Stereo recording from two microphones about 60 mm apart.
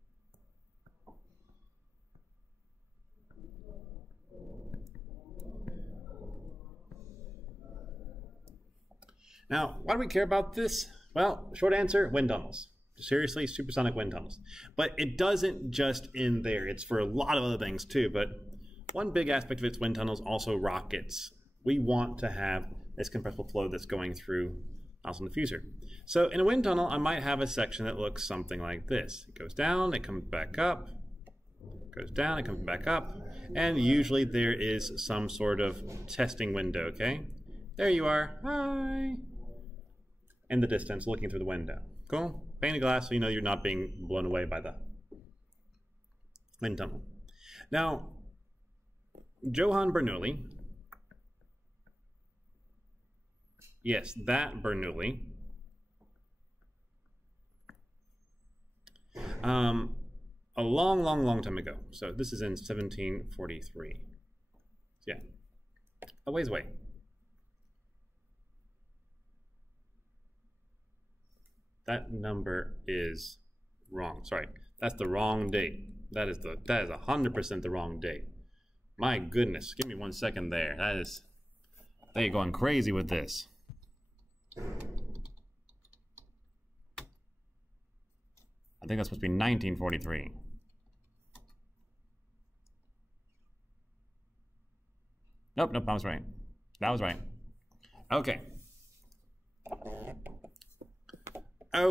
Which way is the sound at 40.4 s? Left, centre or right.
Right.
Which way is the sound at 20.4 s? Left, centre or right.
Centre.